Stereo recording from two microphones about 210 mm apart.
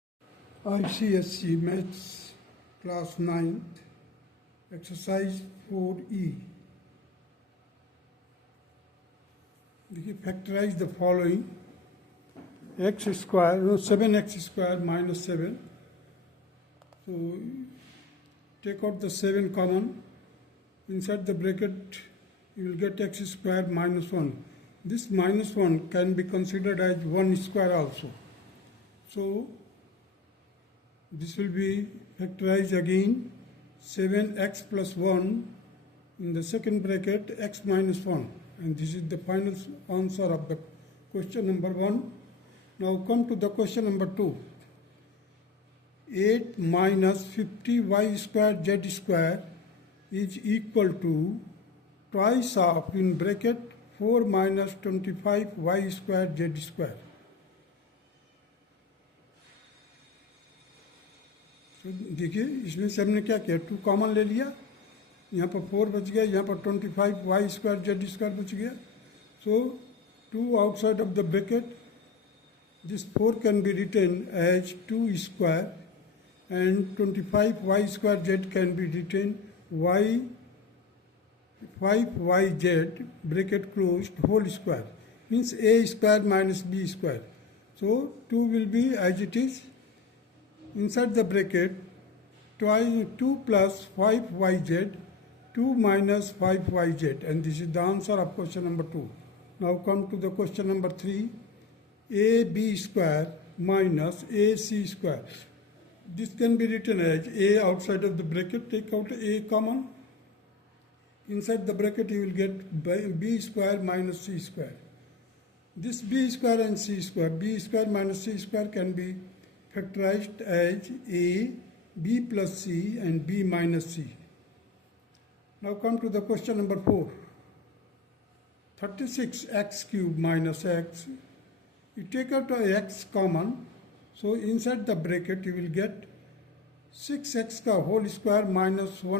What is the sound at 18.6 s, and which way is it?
Speech, 55° left (ahead or behind).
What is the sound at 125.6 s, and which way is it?
Speech, 55° left (ahead or behind).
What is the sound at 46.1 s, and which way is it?
Speech, 55° left (ahead or behind).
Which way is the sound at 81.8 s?
55° left (ahead or behind).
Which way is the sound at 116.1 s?
55° left (ahead or behind).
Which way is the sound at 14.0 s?
55° left (ahead or behind).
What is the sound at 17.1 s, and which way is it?
A man's voice, 55° left (ahead or behind).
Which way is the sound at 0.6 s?
35° left (ahead or behind).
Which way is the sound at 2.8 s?
50° left (ahead or behind).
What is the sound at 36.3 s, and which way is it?
A man's voice, 55° left (ahead or behind).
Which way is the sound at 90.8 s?
55° left (ahead or behind).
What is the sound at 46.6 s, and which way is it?
A man's voice, 55° left (ahead or behind).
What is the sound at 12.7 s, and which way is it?
Speech, 5° left (ahead or behind).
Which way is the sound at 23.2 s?
55° left (ahead or behind).